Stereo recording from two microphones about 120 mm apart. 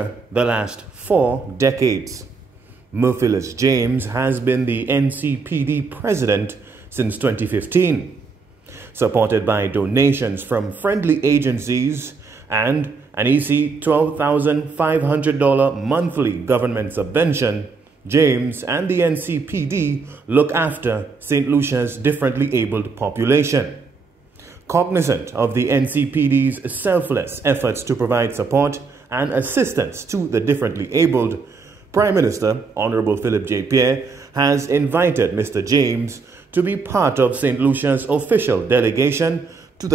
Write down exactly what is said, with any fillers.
the last four decades. Murphyllis James has been the N C P D president since twenty fifteen. Supported by donations from friendly agencies and an easy twelve thousand five hundred dollars monthly government subvention, James and the N C P D look after Saint Lucia's differently abled population. Cognizant of the N C P D's selfless efforts to provide support and assistance to the differently abled, Prime Minister Honorable Philip J. Pierre has invited Mister James to be part of Saint Lucia's official delegation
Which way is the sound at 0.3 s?
10° right (ahead or behind).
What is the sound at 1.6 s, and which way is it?
Speech, 25° right (ahead or behind).